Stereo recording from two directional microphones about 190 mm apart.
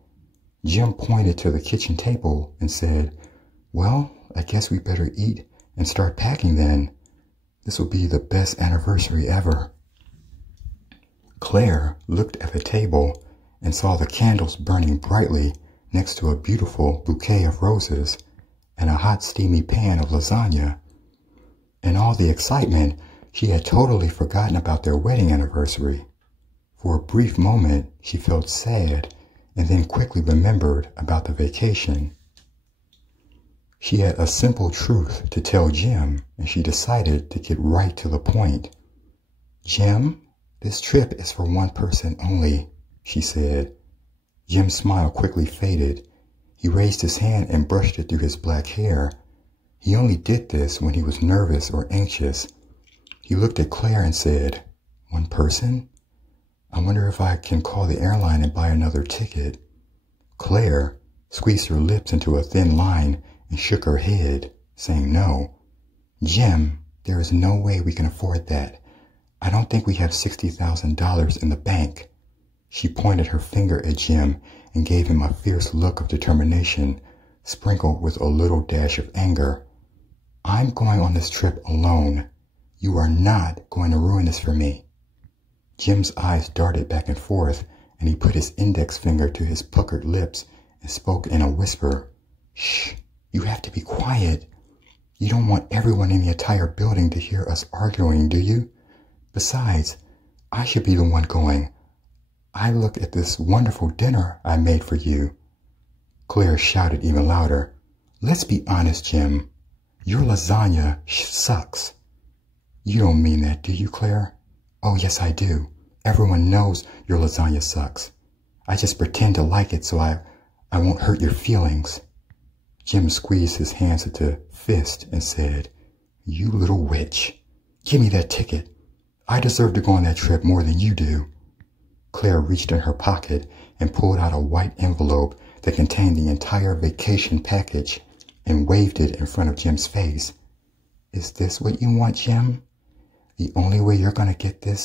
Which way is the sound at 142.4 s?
30° left (ahead or behind).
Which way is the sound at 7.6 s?
20° left (ahead or behind).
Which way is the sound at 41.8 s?
20° left (ahead or behind).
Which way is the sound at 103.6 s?
15° left (ahead or behind).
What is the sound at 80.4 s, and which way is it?
Speech, 35° left (ahead or behind).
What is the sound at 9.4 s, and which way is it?
Speech, 30° left (ahead or behind).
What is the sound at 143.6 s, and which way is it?
Speech, 15° left (ahead or behind).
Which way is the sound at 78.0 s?
20° left (ahead or behind).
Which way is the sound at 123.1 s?
15° left (ahead or behind).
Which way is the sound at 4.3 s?
15° left (ahead or behind).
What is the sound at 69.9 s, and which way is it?
Speech, 15° left (ahead or behind).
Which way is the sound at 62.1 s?
20° left (ahead or behind).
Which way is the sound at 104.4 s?
15° left (ahead or behind).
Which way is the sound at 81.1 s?
20° left (ahead or behind).